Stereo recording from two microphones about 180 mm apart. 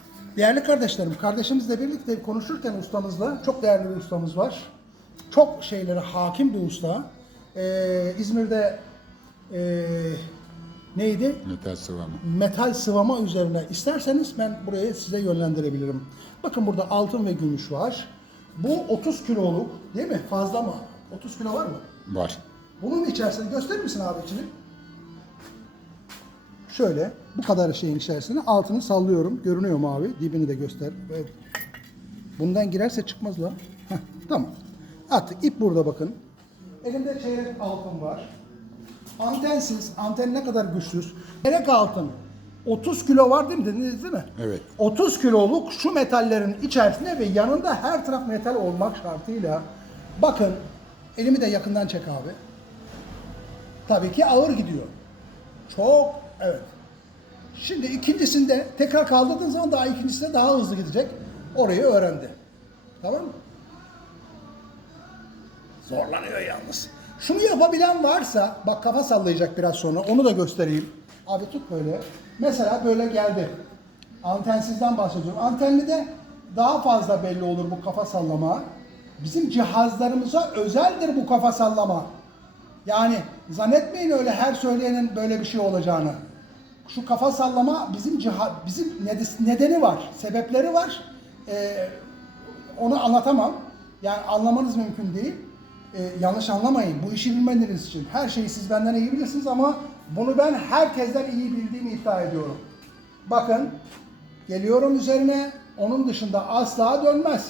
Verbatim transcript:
Değerli kardeşlerim, kardeşimizle birlikte konuşurken ustamızla, çok değerli bir ustamız var. Çok şeylere hakim bir usta. Ee, İzmir'de e, neydi? Metal sıvama. Metal sıvama üzerine isterseniz ben buraya size yönlendirebilirim. Bakın burada altın ve gümüş var. Bu otuz kiloluk değil mi? Fazla mı? otuz kilo var mı? Var. Bunun içerisinde gösterir misin abi içini? Şöyle bu kadar şeyin içerisine altını sallıyorum. Görünüyor mu abi? Dibini de göster. Bundan girerse çıkmaz la. Heh, tamam. Artık ip burada bakın. Elimde çeyrek altın var. Antensiz. Anten ne kadar güçsüz. Çeyrek altın. otuz kilo var değil mi? Dediniz değil mi? Evet. otuz kiloluk şu metallerin içerisinde ve yanında her taraf metal olmak şartıyla. Bakın elimi de yakından çek abi. Tabii ki ağır gidiyor. Çok, evet. Şimdi ikincisinde tekrar kaldırdığın zaman daha ikincisinde daha hızlı gidecek. Orayı öğrendi. Tamam mı? Zorlanıyor yalnız. Şunu yapabilen varsa, bak kafa sallayacak biraz sonra, onu da göstereyim. Abi tut böyle. Mesela böyle geldi. Antensizden bahsediyorum. Antenli de daha fazla belli olur bu kafa sallama. Bizim cihazlarımıza özeldir bu kafa sallama. Yani zannetmeyin öyle her söyleyenin böyle bir şey olacağını. Şu kafa sallama bizim cihaz, bizim nedeni var, sebepleri var. Ee, onu anlatamam. Yani anlamanız mümkün değil. Ee, yanlış anlamayın. Bu işi bilmeniz için. Her şeyi siz benden iyi bilirsiniz ama bunu ben herkesten iyi bildiğimi iddia ediyorum. Bakın, geliyorum üzerine. Onun dışında asla dönmez.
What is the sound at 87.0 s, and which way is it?
A man's voice, 30° right (ahead or behind).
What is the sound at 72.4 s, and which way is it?
Speech, 30° right (ahead or behind).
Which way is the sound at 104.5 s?
25° right (ahead or behind).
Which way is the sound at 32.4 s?
20° left (ahead or behind).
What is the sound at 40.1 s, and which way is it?
Speech, 35° right (ahead or behind).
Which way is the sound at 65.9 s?
55° left (ahead or behind).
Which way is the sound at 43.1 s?
15° left (ahead or behind).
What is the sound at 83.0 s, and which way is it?
Speech, 30° right (ahead or behind).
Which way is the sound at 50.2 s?
30° left (ahead or behind).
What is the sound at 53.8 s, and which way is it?
Speech, 50° left (ahead or behind).